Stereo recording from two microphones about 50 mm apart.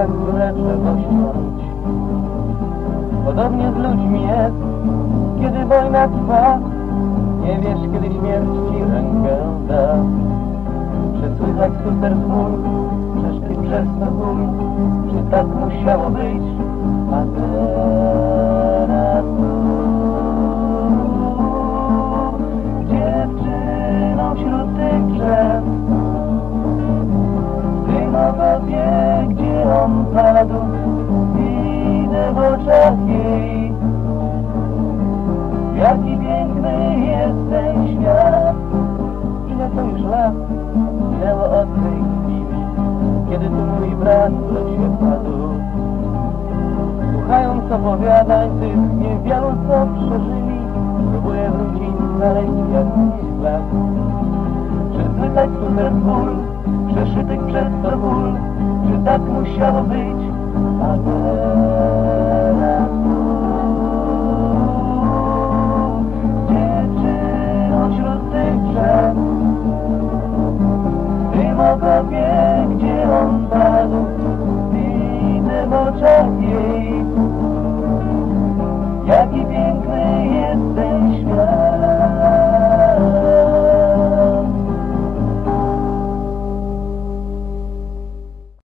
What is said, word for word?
Wreszcie dość. Podobnie z ludźmi jest, kiedy wojna trwa. Nie wiesz, kiedy śmierć ci rękę da. Przesłychać super twór, przeszli przez to ból, że tak musiało być, a teraz tu dziewczyną wśród tych drzew, w tym obozie, gdzie on padł, widzę w oczach jej, jaki piękny jest ten świat. Ile to już lat minęło od tej chwili, kiedy tu mój brat w lesie padł. Słuchając opowiadań tych niewielu, co przeżyli, próbuję wrócić, znaleźć jakiś ślad. Czy słychać super ból, przeszytych przez to ból, czy tak musiało być, a teraz dziewczyną wśród tych drzew, w tym okopie, gdzie on padł, widzę w oczach jej, jaki piękny jest ten świat.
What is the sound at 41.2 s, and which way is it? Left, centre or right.
Music, right.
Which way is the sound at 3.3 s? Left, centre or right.
Right.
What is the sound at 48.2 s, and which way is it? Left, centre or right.
Speech, centre.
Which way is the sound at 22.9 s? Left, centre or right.
Right.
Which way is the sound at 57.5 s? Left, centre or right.
Centre.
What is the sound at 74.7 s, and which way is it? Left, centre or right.
Music, centre.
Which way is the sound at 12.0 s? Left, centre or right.
Right.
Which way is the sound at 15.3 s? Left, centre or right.
Right.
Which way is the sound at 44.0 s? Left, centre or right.
Right.